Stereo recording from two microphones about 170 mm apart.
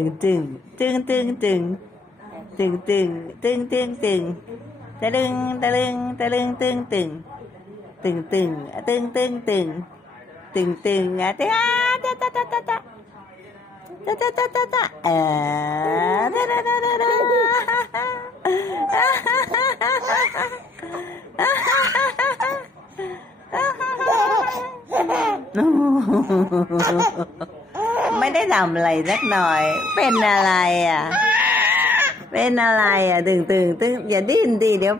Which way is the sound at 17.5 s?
15° left (ahead or behind).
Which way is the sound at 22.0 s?
10° left (ahead or behind).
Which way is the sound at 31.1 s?
10° right (ahead or behind).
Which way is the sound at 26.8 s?
20° right (ahead or behind).